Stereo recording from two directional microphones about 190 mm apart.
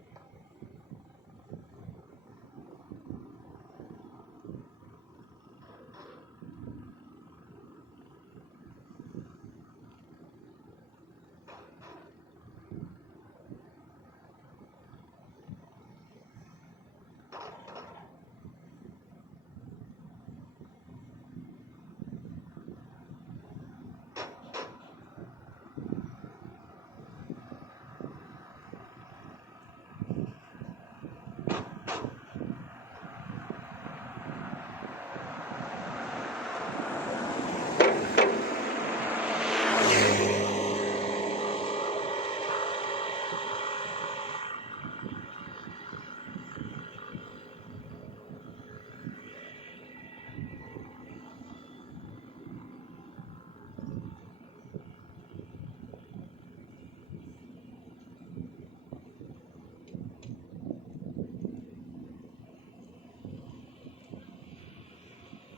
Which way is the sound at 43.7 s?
30° left (ahead or behind).